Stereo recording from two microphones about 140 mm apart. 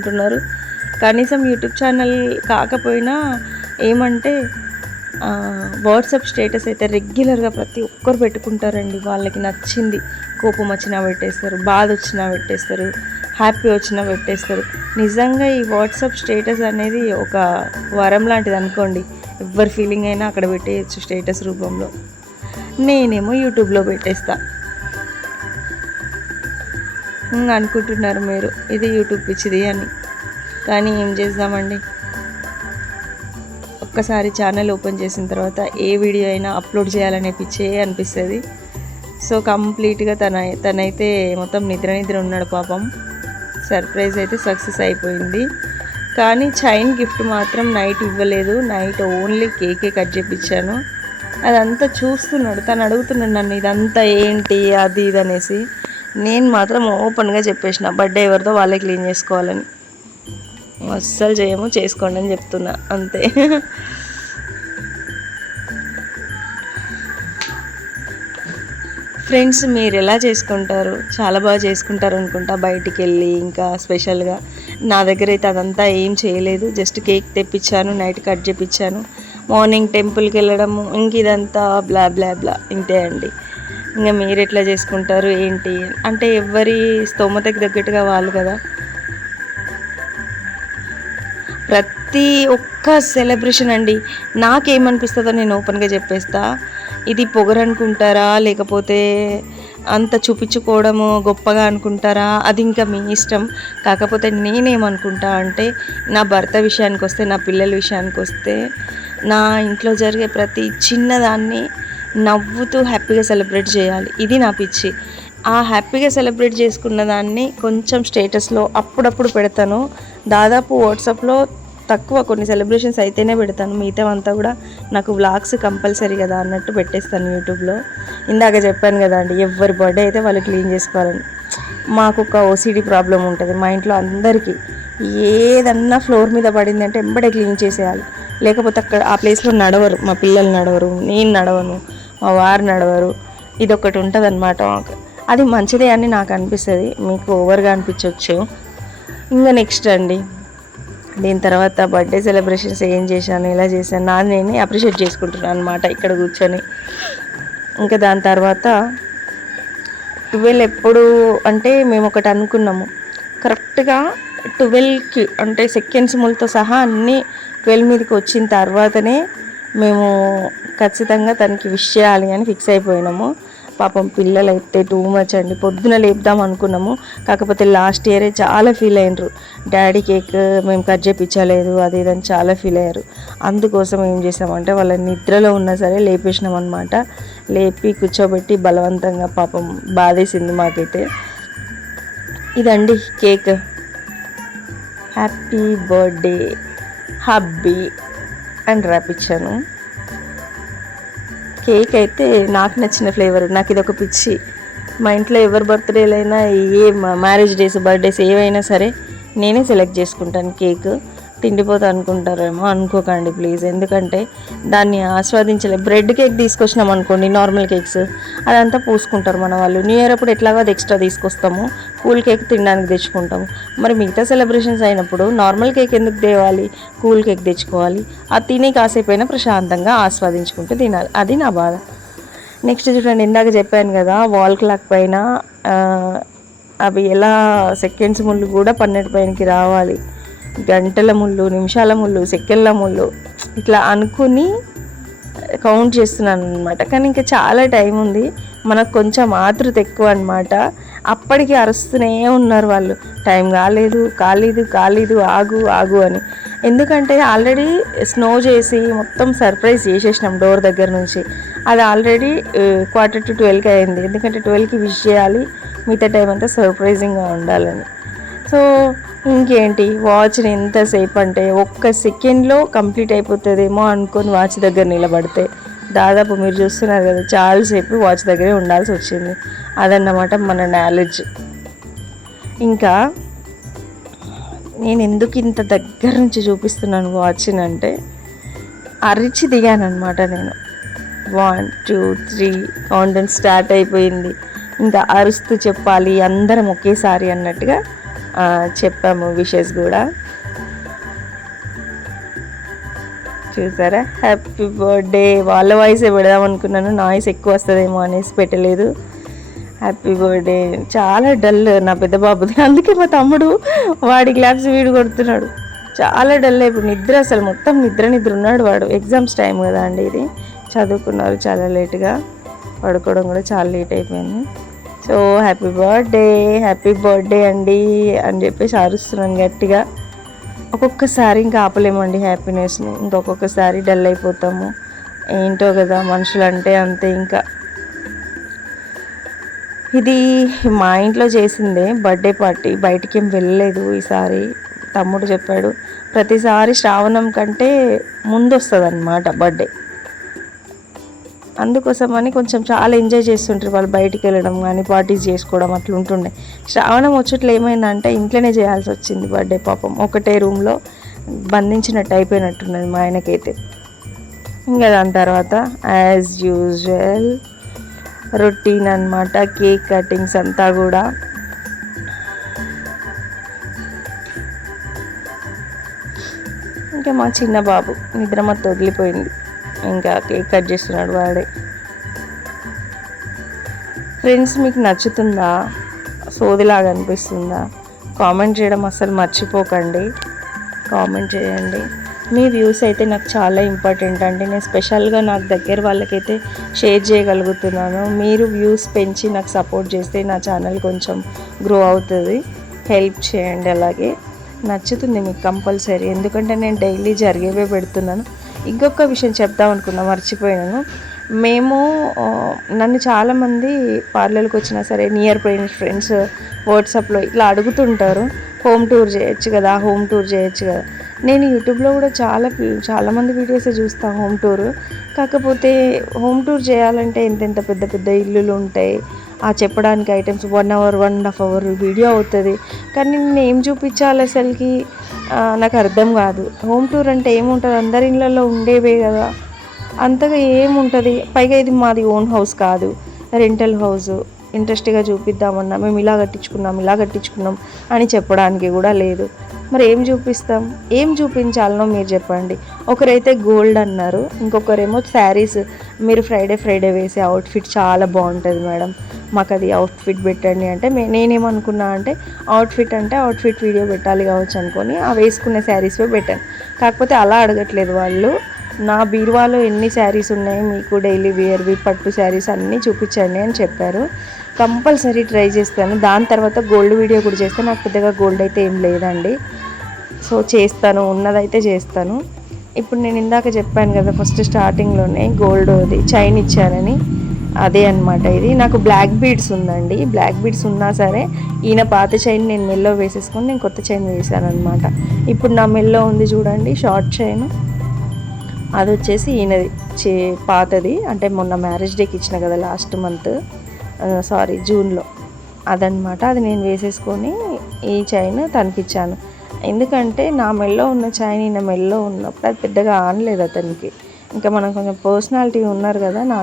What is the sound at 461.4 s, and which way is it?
Cricket, 10° right (ahead or behind).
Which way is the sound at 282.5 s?
5° left (ahead or behind).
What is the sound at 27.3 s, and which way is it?
Speech, 5° right (ahead or behind).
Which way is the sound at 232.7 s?
15° left (ahead or behind).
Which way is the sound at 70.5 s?
15° right (ahead or behind).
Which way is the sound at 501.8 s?
10° right (ahead or behind).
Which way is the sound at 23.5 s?
15° left (ahead or behind).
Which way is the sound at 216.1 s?
15° left (ahead or behind).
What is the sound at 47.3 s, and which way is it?
Speech, 5° right (ahead or behind).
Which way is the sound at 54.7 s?
20° left (ahead or behind).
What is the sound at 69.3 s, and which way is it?
Speech, 15° right (ahead or behind).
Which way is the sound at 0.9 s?
Centre (ahead or behind).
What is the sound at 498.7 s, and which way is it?
Speech, 10° right (ahead or behind).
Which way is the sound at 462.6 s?
5° right (ahead or behind).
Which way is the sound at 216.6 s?
5° left (ahead or behind).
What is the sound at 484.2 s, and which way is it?
Speech, 30° right (ahead or behind).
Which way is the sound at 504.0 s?
10° right (ahead or behind).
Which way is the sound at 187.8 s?
Centre (ahead or behind).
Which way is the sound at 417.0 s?
5° right (ahead or behind).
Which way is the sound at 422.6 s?
5° right (ahead or behind).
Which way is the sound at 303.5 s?
10° left (ahead or behind).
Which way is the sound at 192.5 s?
5° left (ahead or behind).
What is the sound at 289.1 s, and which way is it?
Speech, 10° left (ahead or behind).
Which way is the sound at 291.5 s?
5° left (ahead or behind).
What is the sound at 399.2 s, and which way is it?
Speech, centre (ahead or behind).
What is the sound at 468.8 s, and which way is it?
Cricket, 10° right (ahead or behind).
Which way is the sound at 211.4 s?
5° left (ahead or behind).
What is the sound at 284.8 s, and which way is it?
Speech, 5° left (ahead or behind).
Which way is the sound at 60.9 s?
10° right (ahead or behind).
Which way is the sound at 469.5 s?
5° right (ahead or behind).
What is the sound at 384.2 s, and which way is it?
Speech, 5° left (ahead or behind).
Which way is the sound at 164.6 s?
5° left (ahead or behind).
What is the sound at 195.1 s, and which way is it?
Speech, 5° left (ahead or behind).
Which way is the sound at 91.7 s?
5° right (ahead or behind).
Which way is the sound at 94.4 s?
Centre (ahead or behind).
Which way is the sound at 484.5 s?
5° right (ahead or behind).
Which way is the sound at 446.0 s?
5° right (ahead or behind).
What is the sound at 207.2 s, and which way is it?
Speech, 5° right (ahead or behind).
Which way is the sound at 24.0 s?
Centre (ahead or behind).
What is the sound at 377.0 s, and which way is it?
Speech, 5° left (ahead or behind).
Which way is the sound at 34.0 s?
Centre (ahead or behind).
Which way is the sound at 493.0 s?
10° right (ahead or behind).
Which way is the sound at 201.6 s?
10° left (ahead or behind).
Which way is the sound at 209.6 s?
10° left (ahead or behind).